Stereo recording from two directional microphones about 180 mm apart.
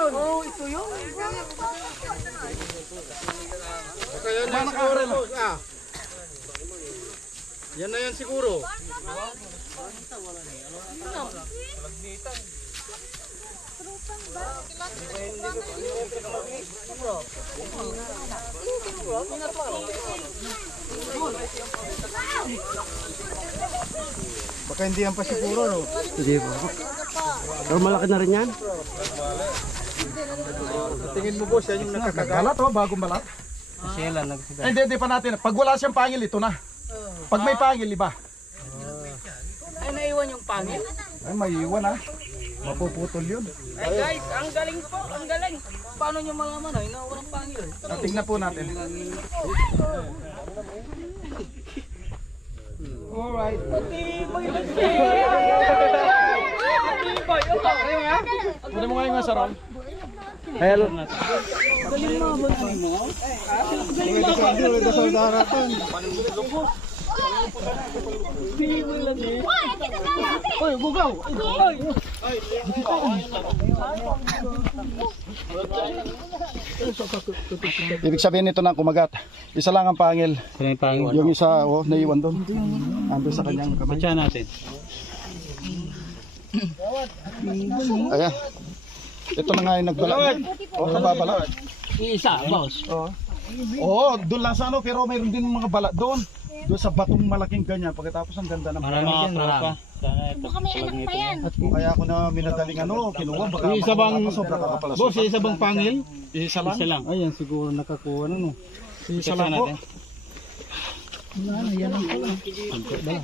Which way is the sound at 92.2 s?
40° left (ahead or behind).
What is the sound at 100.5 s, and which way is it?
A man's voice, 5° right (ahead or behind).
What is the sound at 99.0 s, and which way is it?
A man's voice, 15° left (ahead or behind).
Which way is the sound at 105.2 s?
40° left (ahead or behind).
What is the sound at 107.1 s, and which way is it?
Speech, 35° left (ahead or behind).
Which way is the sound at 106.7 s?
20° left (ahead or behind).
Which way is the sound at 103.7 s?
35° left (ahead or behind).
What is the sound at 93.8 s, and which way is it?
A man's voice, 15° right (ahead or behind).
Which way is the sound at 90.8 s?
10° right (ahead or behind).